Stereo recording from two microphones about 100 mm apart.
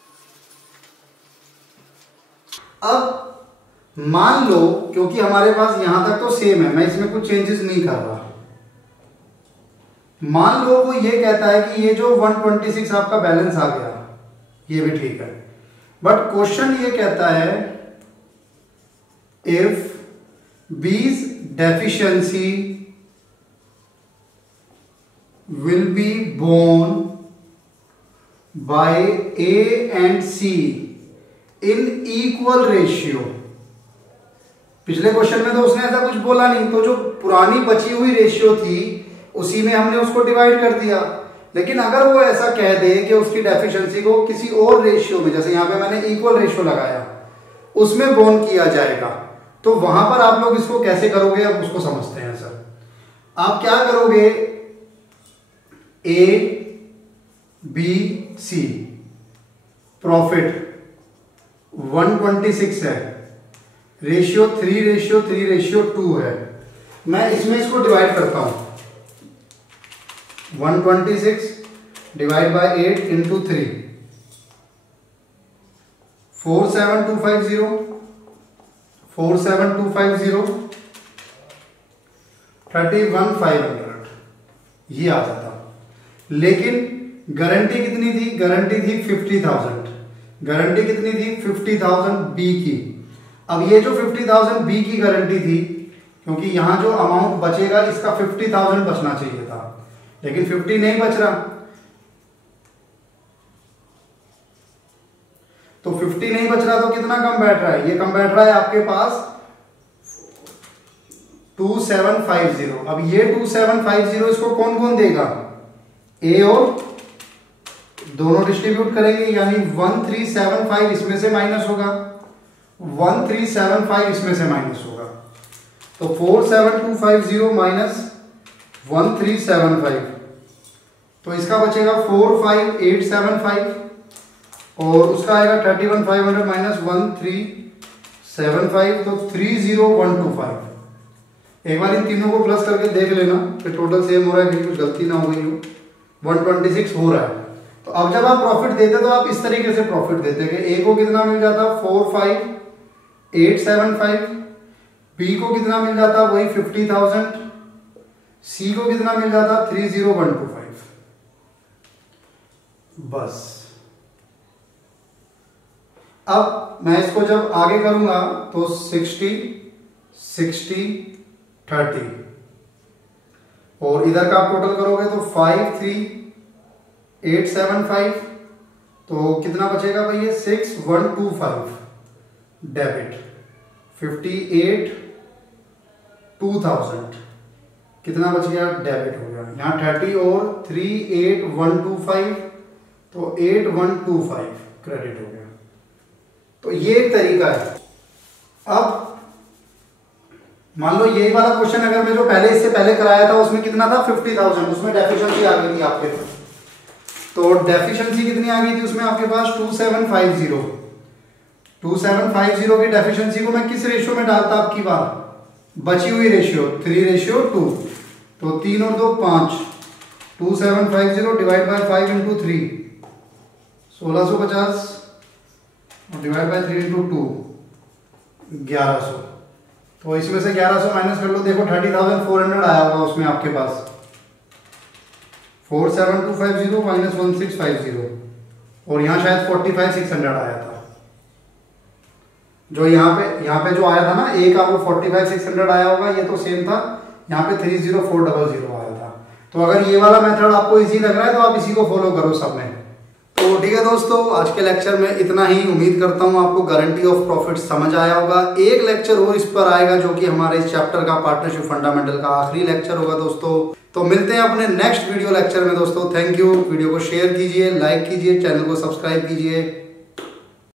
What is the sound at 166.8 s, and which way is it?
Speech, 20° right (ahead or behind).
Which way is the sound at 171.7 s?
10° right (ahead or behind).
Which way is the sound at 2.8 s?
25° right (ahead or behind).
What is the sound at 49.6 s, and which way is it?
A man's voice, 15° right (ahead or behind).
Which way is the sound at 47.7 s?
15° right (ahead or behind).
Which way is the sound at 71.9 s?
5° right (ahead or behind).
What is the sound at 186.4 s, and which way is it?
Speech, 15° right (ahead or behind).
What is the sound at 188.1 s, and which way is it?
Speech, 15° right (ahead or behind).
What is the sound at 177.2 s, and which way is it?
A man's voice, 15° right (ahead or behind).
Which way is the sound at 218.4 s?
Centre (ahead or behind).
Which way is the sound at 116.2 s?
10° right (ahead or behind).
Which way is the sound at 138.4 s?
5° right (ahead or behind).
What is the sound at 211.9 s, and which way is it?
Speech, 5° left (ahead or behind).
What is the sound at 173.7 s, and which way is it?
A man's voice, 15° right (ahead or behind).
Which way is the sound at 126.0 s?
5° right (ahead or behind).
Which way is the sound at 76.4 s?
Centre (ahead or behind).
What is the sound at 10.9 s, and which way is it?
Speech, 5° right (ahead or behind).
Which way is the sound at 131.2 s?
5° left (ahead or behind).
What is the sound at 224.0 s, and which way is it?
A man's voice, 10° left (ahead or behind).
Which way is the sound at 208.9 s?
Centre (ahead or behind).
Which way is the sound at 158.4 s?
10° right (ahead or behind).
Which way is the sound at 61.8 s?
Centre (ahead or behind).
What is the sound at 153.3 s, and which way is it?
Speech, 15° right (ahead or behind).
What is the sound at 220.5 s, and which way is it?
Speech, centre (ahead or behind).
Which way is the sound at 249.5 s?
5° right (ahead or behind).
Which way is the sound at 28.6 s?
Centre (ahead or behind).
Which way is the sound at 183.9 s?
15° right (ahead or behind).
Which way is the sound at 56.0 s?
Centre (ahead or behind).